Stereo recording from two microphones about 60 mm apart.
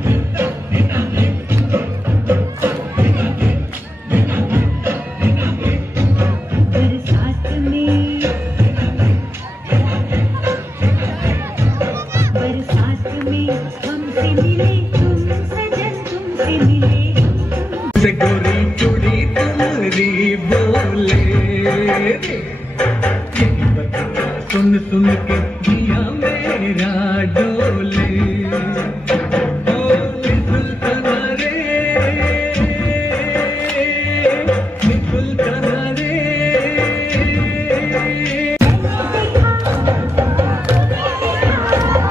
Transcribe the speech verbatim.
सुन सुन के जिया मेरा डोले सुल्ताना रे सुल्ताना रे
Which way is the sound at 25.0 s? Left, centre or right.
Centre.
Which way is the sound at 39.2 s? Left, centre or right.
Right.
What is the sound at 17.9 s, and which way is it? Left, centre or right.
Music, centre.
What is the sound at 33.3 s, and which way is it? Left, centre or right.
Music, centre.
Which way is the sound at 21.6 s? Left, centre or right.
Centre.